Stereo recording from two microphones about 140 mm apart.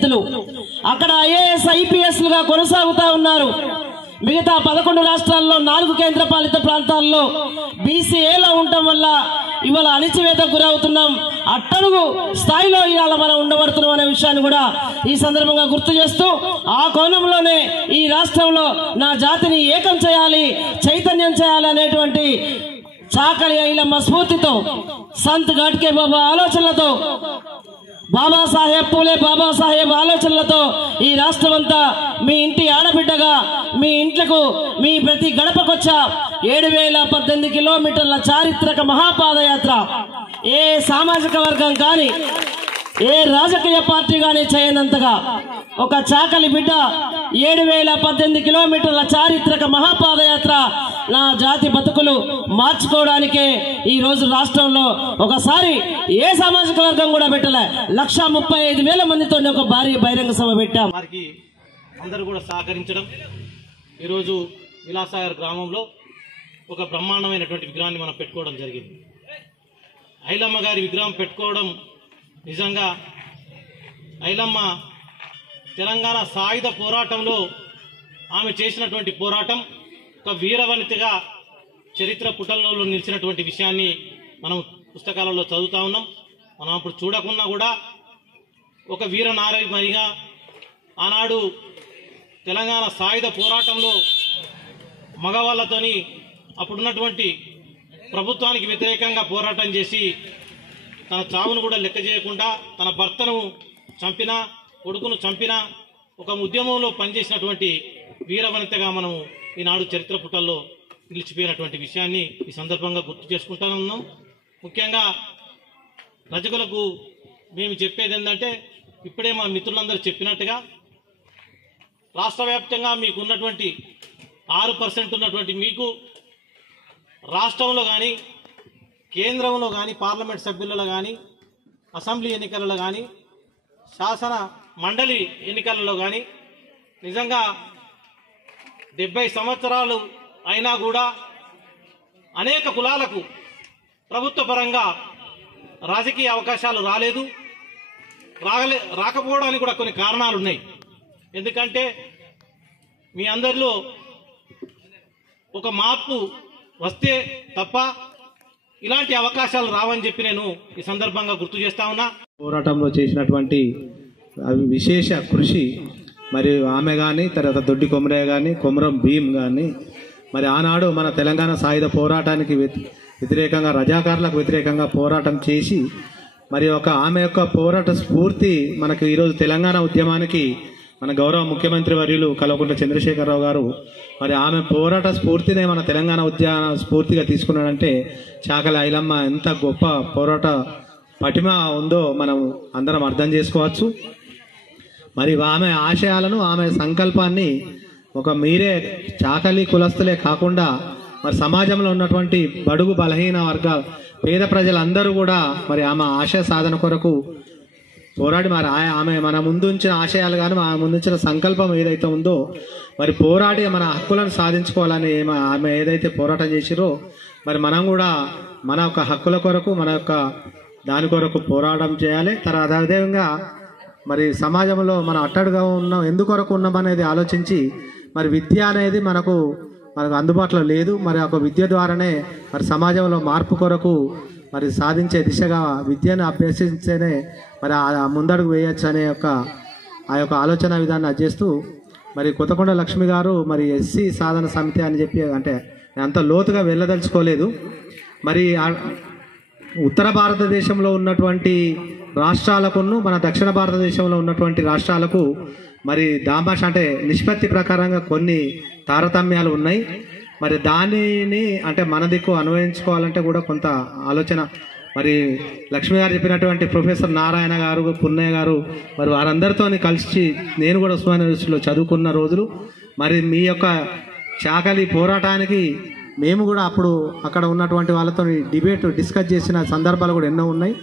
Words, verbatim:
అక్కడ IAS IPS లుగా కొనసాగుతా ఉన్నారు. మిగతా పదకొండు రాష్ట్రాల్లో నాలుగు కేంద్ర పాలిత ప్రాంతాల్లో బీసీఏలో ఉండటం వల్ల ఇవాళ అణిచివేతకు గురవుతున్నాం. అట్టడుగు స్థాయిలో ఇవాళ మనం ఉండబడుతున్నాం అనే విషయాన్ని కూడా ఈ సందర్భంగా గుర్తు చేస్తూ, ఆ కోణంలోనే ఈ రాష్ట్రంలో నా జాతిని ఏకం చేయాలి, చైతన్యం చేయాలి అనేటువంటి చాకలి ఐలమ్మ స్ఫూర్తితో, సంత్ ఘాట్కే బాబా ఆలోచనలతో, బాబాసాహెబ్ పూలే బాబాసాహెబ్ ఆలోచనలతో ఈ రాష్ట్రమంతా మీ ఇంటి ఆడబిడ్డగా మీ ఇంట్లకు మీ ప్రతి గడపకొచ్చా ఏడు వేల పద్దెనిమిది కిలోమీటర్ల చారిత్రక మహాపాదయాత్ర ఏ సామాజిక వర్గం కానీ ఏ రాజకీయ పార్టీ కానీ చేయనంతగా ఒక చాకలి బిడ్డ ఏడు వేల పద్దెనిమిది కిలోమీటర్ల చారిత్రక మహాపాదయాత్ర నా జాతి బతుకులు మార్చుకోవడానికే ఈ రోజు రాష్ట్రంలో ఒకసారి ఏ సామాజిక వర్గం కూడా పెట్టలే, లక్ష ముప్పై ఐదు వేల మందితో ఒక భారీ బహిరంగ సభ పెట్టాం. వారికి అందరూ కూడా సహకరించడం, ఈరోజు విలాసాగర్ గ్రామంలో ఒక బ్రహ్మాండమైనటువంటి విగ్రహాన్ని మనం పెట్టుకోవడం జరిగింది. ఐలమ్మ గారి విగ్రహం పెట్టుకోవడం నిజంగా ఐలమ్మ తెలంగాణ సాయుధ పోరాటంలో ఆమె చేసినటువంటి పోరాటం ఒక వీరవనితగా చరిత్ర పుటల్లో నిలిచినటువంటి విషయాన్ని మనం పుస్తకాలలో చదువుతా ఉన్నాం. మనం అప్పుడు చూడకున్నా కూడా ఒక వీరనారీమణిగా ఆనాడు తెలంగాణ సాయుధ పోరాటంలో మగవాళ్ళతోని అప్పుడున్నటువంటి ప్రభుత్వానికి వ్యతిరేకంగా పోరాటం చేసి తన చావును కూడా లెక్క చేయకుండా తన భర్తను చంపినా కొడుకును చంపినా ఒక ఉద్యమంలో పనిచేసినటువంటి వీరవనితగా మనం ఈనాడు చరిత్ర పుటల్లో నిలిచిపోయినటువంటి విషయాన్ని ఈ సందర్భంగా గుర్తు చేసుకుంటా ఉన్నాం. ముఖ్యంగా రజకులకు మేము చెప్పేది ఏంటంటే, ఇప్పుడే మా మిత్రులందరూ చెప్పినట్టుగా రాష్ట్ర వ్యాప్తంగా మీకు ఉన్నటువంటి ఆరు పర్సెంట్ ఉన్నటువంటి మీకు రాష్ట్రంలో కానీ కేంద్రంలో కానీ పార్లమెంట్ సభ్యులలో కానీ అసెంబ్లీ ఎన్నికలలో కానీ శాసన మండలి ఎన్నికలలో కానీ నిజంగా డెబ్బై సంవత్సరాలు అయినా కూడా అనేక కులాలకు ప్రభుత్వ పరంగా రాజకీయ అవకాశాలు రాలేదు. రాగలే రాకపోవడానికి కూడా కొన్ని కారణాలు ఉన్నాయి. ఎందుకంటే మీ అందరిలో ఒక మార్పు వస్తే తప్ప ఇలాంటి అవకాశాలు రావని చెప్పి నేను ఈ సందర్భంగా గుర్తు చేస్తా ఉన్నా. పోరాటంలో చేసినటువంటి విశేష కృషి మరి ఆమె కానీ, తర్వాత దొడ్డి కొమరయ్య కానీ, కొమరం భీమ్ కానీ, మరి ఆనాడు మన తెలంగాణ సాయుధ పోరాటానికి వ్యతిరేకంగా రజాకారులకు వ్యతిరేకంగా పోరాటం చేసి మరి ఒక ఆమె యొక్క పోరాట స్ఫూర్తి మనకు ఈరోజు తెలంగాణ ఉద్యమానికి మన గౌరవ ముఖ్యమంత్రి వర్యులు కల్వకుంట్ల చంద్రశేఖరరావు గారు మరి ఆమె పోరాట స్ఫూర్తినే మన తెలంగాణ ఉద్యమ స్ఫూర్తిగా తీసుకున్నాడంటే చాకలి ఐలమ్మ ఎంత గొప్ప పోరాట పటిమ ఉందో మనం అందరం అర్థం చేసుకోవచ్చు. మరి ఆమె ఆశయాలను, ఆమె సంకల్పాన్ని ఒక మీరే చాకలి కులస్తులే కాకుండా మరి సమాజంలో ఉన్నటువంటి బడుగు బలహీన వర్గాల పేద ప్రజలందరూ కూడా మరి ఆమె ఆశయ సాధన కొరకు పోరాడి మరి ఆమె మన ముందుంచిన ఆశయాలు కానీ ఆమె ముందుంచిన సంకల్పం ఏదైతే ఉందో మరి పోరాడి మన హక్కులను సాధించుకోవాలని ఆమె ఏదైతే పోరాటం చేసిరో మరి మనం కూడా మన యొక్క హక్కుల కొరకు మన యొక్క దాని కొరకు పోరాటం చేయాలి. తర్వాత అదేవిధంగా మరి సమాజంలో మనం అట్టడుగా ఉన్నాం, ఎందుకొరకు ఉన్నామనేది ఆలోచించి మరి విద్య అనేది మనకు మనకు అందుబాటులో లేదు. మరి ఒక విద్య ద్వారానే మరి సమాజంలో మార్పు కొరకు మరి సాధించే దిశగా విద్యను అభ్యసించేనే మరి ఆ ముందడుగు వేయచ్చు అనే యొక్క ఆ యొక్క ఆలోచన విధాన్ని అధ్యస్తూ మరి కొత్తకొండ లక్ష్మి గారు మరి ఎస్సీ సాధన సమితి అని చెప్పి, అంటే అంత లోతుగా వెళ్ళదలుచుకోలేదు. మరి ఉత్తర భారతదేశంలో ఉన్నటువంటి రాష్ట్రాలకును మన దక్షిణ భారతదేశంలో ఉన్నటువంటి రాష్ట్రాలకు మరి దామాష అంటే నిష్పత్తి ప్రకారంగా కొన్ని తారతమ్యాలు ఉన్నాయి. మరి దానిని అంటే మన దిక్కు అన్వయించుకోవాలంటే కూడా కొంత ఆలోచన మరి లక్ష్మి గారు చెప్పినటువంటి ప్రొఫెసర్ నారాయణ గారు, పున్నయ్య గారు మరి వారందరితో కలిసి నేను కూడా ఉస్మానియా యూనివర్సిటీలో చదువుకున్న రోజులు. మరి మీ యొక్క చాకలి పోరాటానికి మేము కూడా అప్పుడు అక్కడ ఉన్నటువంటి వాళ్ళతో డిబేట్ డిస్కస్ చేసిన సందర్భాలు కూడా ఎన్నో ఉన్నాయి.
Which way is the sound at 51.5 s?
15° left (ahead or behind).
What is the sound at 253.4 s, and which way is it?
A man's voice, 25° left (ahead or behind).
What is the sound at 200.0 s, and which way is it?
A man's voice, 50° left (ahead or behind).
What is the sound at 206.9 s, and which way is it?
A man's voice, 30° left (ahead or behind).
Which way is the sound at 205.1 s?
25° left (ahead or behind).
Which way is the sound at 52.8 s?
15° left (ahead or behind).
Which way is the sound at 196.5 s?
45° left (ahead or behind).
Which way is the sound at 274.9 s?
20° left (ahead or behind).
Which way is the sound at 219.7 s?
45° left (ahead or behind).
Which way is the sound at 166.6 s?
25° left (ahead or behind).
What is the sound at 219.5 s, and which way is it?
A man's voice, 25° left (ahead or behind).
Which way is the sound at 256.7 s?
40° left (ahead or behind).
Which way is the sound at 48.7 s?
15° right (ahead or behind).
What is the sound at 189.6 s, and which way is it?
A man's voice, 25° left (ahead or behind).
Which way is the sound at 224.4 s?
20° left (ahead or behind).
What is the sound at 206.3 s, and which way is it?
A man's voice, 45° left (ahead or behind).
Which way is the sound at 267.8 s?
25° left (ahead or behind).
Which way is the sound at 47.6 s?
15° left (ahead or behind).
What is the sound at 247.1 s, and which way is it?
Speech, 20° left (ahead or behind).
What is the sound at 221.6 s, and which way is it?
A man's voice, 30° left (ahead or behind).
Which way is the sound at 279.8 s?
15° left (ahead or behind).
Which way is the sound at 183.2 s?
35° left (ahead or behind).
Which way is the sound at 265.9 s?
45° left (ahead or behind).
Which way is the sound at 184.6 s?
35° left (ahead or behind).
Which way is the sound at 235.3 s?
15° left (ahead or behind).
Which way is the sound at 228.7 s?
15° left (ahead or behind).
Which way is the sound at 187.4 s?
40° left (ahead or behind).